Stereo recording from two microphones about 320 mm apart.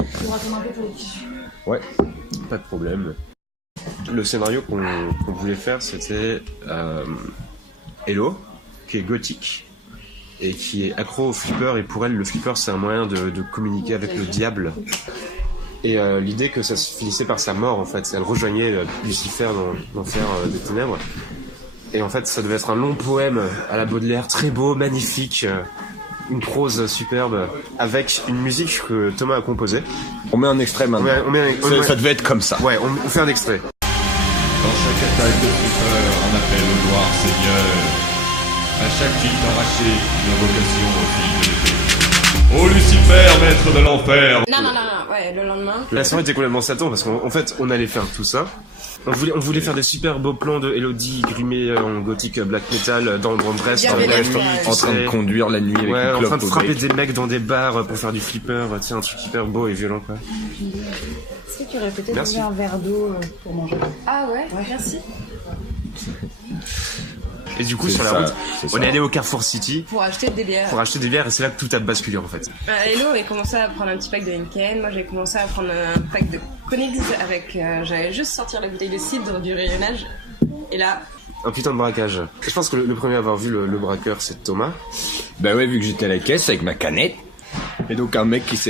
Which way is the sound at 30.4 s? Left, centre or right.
Centre.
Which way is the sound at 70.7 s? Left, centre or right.
Centre.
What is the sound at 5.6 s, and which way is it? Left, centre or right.
Speech, centre.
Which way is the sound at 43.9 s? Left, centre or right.
Centre.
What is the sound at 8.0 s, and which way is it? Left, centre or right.
Speech, centre.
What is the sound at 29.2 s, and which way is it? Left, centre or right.
Speech, centre.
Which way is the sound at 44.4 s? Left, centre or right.
Right.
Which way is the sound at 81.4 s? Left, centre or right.
Centre.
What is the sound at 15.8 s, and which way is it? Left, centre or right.
Speech, centre.